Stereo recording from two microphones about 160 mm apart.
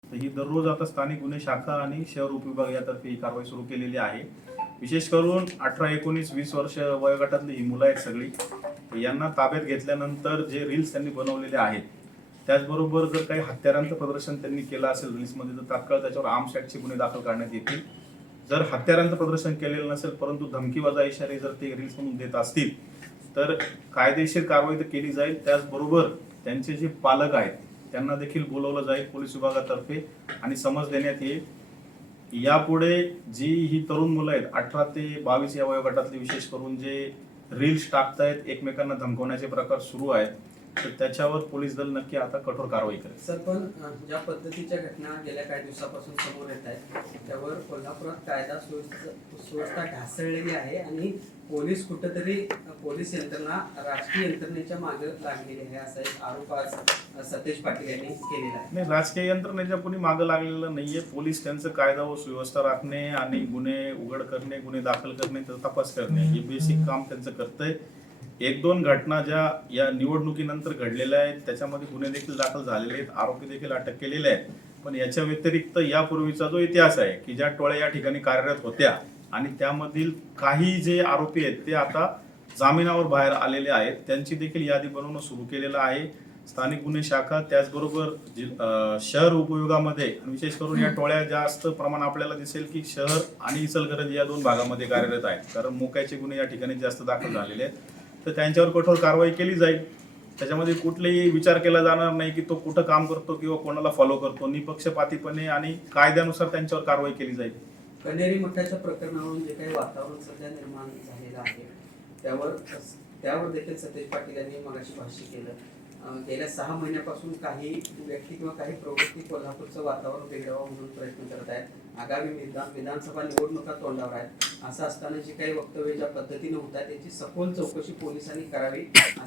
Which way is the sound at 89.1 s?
Centre (ahead or behind).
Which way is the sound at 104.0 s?
5° right (ahead or behind).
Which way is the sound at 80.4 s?
Centre (ahead or behind).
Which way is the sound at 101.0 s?
Centre (ahead or behind).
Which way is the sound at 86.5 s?
Centre (ahead or behind).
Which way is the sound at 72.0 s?
45° left (ahead or behind).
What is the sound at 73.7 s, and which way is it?
A man's voice, centre (ahead or behind).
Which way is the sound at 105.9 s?
Centre (ahead or behind).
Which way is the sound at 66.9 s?
Centre (ahead or behind).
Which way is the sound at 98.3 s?
Centre (ahead or behind).